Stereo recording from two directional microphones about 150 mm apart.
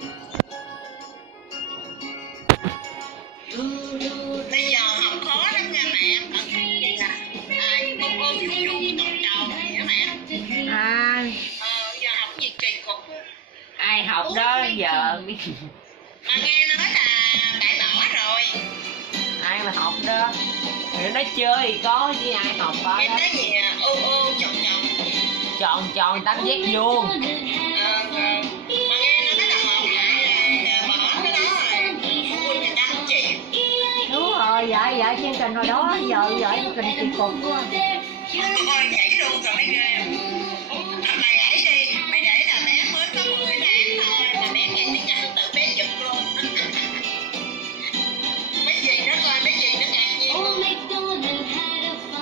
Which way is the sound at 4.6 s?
90° left.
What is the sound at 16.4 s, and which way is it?
Music, 80° left.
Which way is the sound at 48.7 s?
90° left.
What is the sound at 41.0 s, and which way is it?
Music, 55° left (ahead or behind).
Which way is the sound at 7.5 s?
35° left (ahead or behind).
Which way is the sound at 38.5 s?
55° left (ahead or behind).